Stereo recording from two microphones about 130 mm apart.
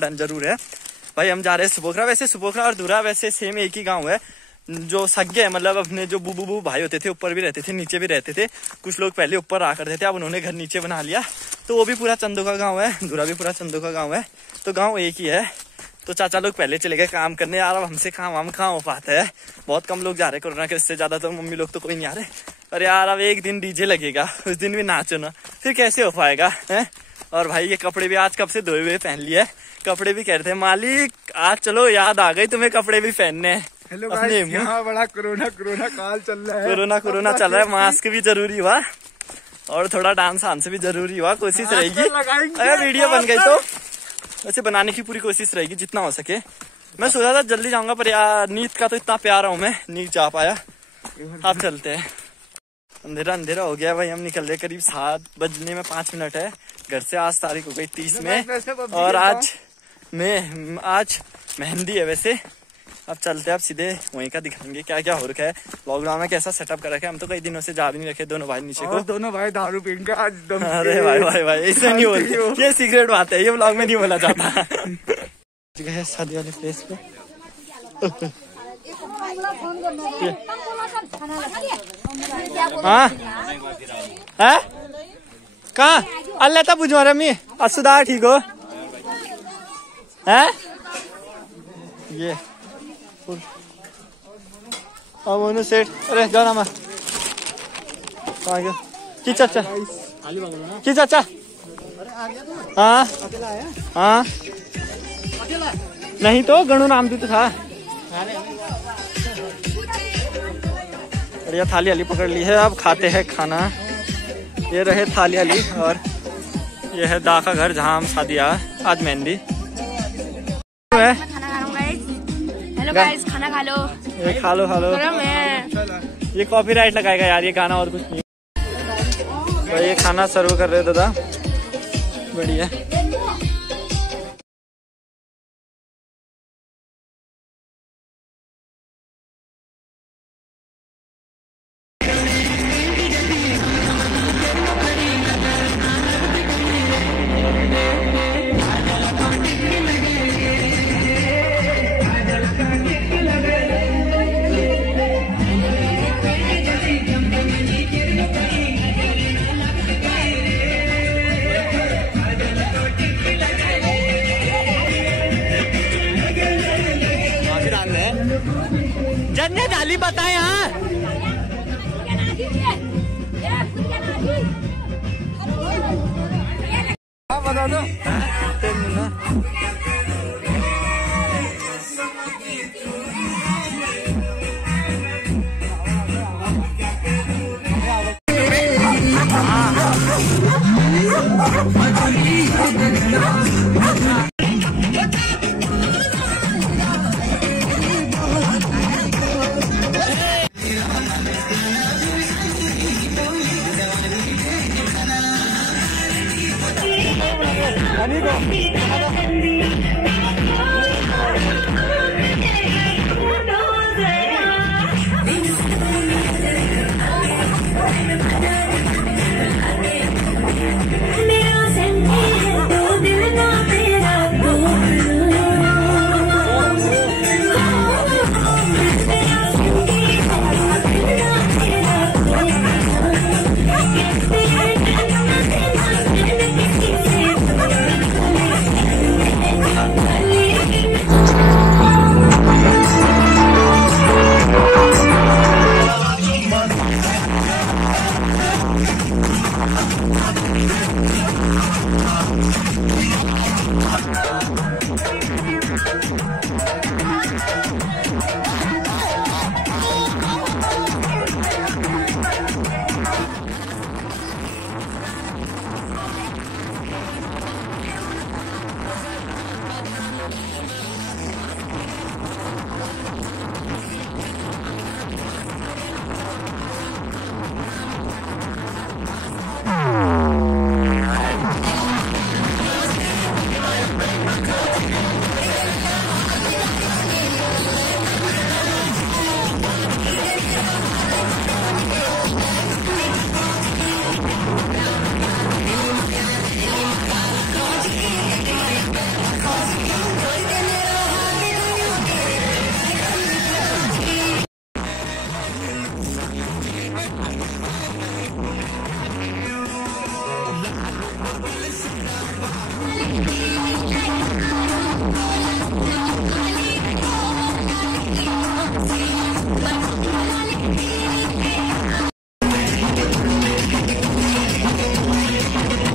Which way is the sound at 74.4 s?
20° right (ahead or behind).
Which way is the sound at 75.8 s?
Centre (ahead or behind).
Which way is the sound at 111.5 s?
5° right (ahead or behind).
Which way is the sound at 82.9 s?
5° right (ahead or behind).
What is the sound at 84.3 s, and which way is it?
Speech, 10° right (ahead or behind).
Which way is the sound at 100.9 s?
Centre (ahead or behind).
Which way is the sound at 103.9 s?
Centre (ahead or behind).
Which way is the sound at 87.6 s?
20° right (ahead or behind).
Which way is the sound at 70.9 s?
15° right (ahead or behind).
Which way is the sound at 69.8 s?
15° left (ahead or behind).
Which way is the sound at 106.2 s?
10° left (ahead or behind).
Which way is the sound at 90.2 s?
10° right (ahead or behind).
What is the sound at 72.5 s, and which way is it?
Speech, 20° right (ahead or behind).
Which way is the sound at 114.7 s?
10° right (ahead or behind).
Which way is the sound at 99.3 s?
Centre (ahead or behind).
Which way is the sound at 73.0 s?
35° right (ahead or behind).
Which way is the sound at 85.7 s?
Centre (ahead or behind).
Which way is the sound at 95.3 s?
10° left (ahead or behind).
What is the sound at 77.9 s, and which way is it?
Speech, 10° left (ahead or behind).